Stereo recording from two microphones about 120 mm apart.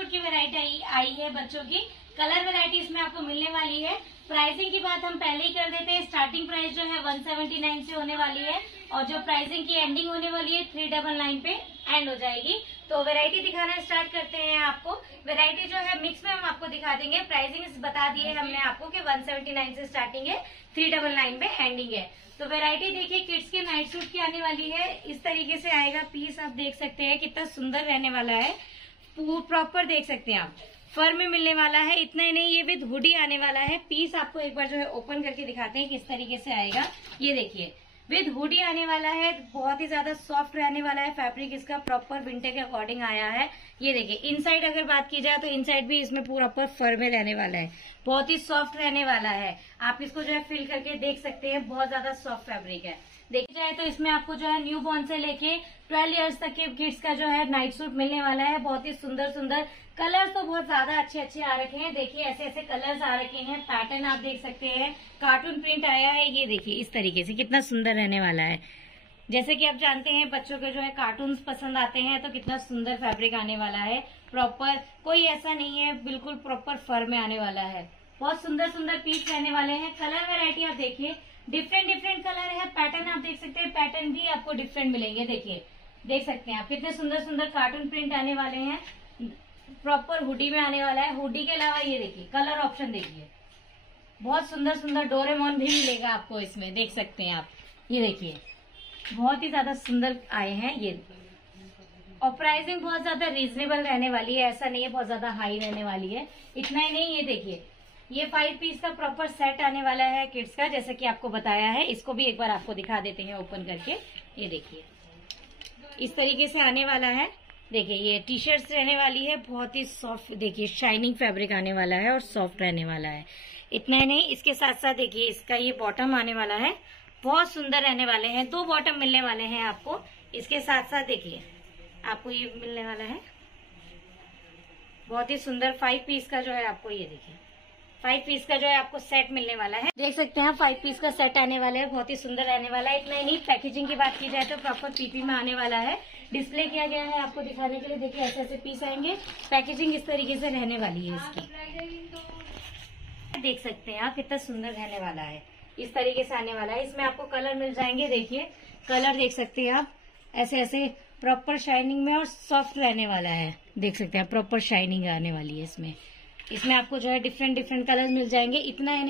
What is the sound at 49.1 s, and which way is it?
A woman's voice, 25° left (ahead or behind).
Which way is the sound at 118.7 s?
55° left (ahead or behind).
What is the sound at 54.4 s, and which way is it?
A woman's voice, 20° left (ahead or behind).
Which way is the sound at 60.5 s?
30° left (ahead or behind).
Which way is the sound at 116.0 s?
55° left (ahead or behind).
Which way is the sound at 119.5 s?
90° left.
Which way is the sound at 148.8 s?
35° left (ahead or behind).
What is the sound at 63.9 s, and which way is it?
A woman's voice, 30° left (ahead or behind).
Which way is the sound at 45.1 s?
60° left (ahead or behind).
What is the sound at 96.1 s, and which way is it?
A woman's voice, 55° left (ahead or behind).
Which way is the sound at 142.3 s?
35° left (ahead or behind).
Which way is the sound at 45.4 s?
80° left.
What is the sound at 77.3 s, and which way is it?
A woman's voice, 45° left (ahead or behind).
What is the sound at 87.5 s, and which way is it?
A man's voice, 25° left (ahead or behind).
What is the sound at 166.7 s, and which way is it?
A woman's voice, 90° left.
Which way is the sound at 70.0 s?
45° left (ahead or behind).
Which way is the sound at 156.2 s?
15° right (ahead or behind).